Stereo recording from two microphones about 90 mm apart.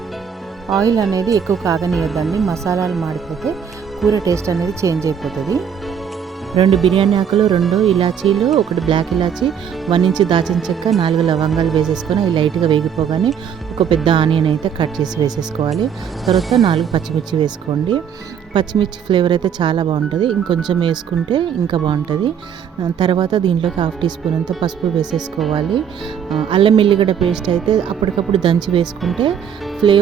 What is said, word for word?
Oil అనేది ఎక్కువ కాగనియద్దండి, మసాలాలు మాడిపోతే కూర టేస్ట్ అనేది చేంజ్ అయిపోతుంది. రెండు బిర్యానీ ఆకులు, రెండు ఇలాచీలు, ఒకటి బ్లాక్ ఇలాచీ, వన్ ఇంచ్ దాచిన చెక్క, నాలుగు లవంగాలు వేసేసుకొని అవి లైట్గా వేగిపోగానే ఒక పెద్ద ఆనియన్ అయితే కట్ చేసి వేసేసుకోవాలి. తర్వాత నాలుగు పచ్చిమిర్చి వేసుకోండి. పచ్చిమిర్చి ఫ్లేవర్ అయితే చాలా బాగుంటుంది, ఇంకొంచెం వేసుకుంటే ఇంకా బాగుంటుంది. తర్వాత దీంట్లోకి హాఫ్ టీ స్పూన్ అంతా పసుపు వేసేసుకోవాలి. అల్లం ఎల్లిగడ్డ పేస్ట్ అయితే అప్పటికప్పుడు దంచి వేసుకుంటే ఫ్లేవర్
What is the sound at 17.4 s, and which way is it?
Speech, 60° right (ahead or behind).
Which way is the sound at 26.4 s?
70° right (ahead or behind).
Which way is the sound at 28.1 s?
60° right (ahead or behind).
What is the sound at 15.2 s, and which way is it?
Speech, 55° right (ahead or behind).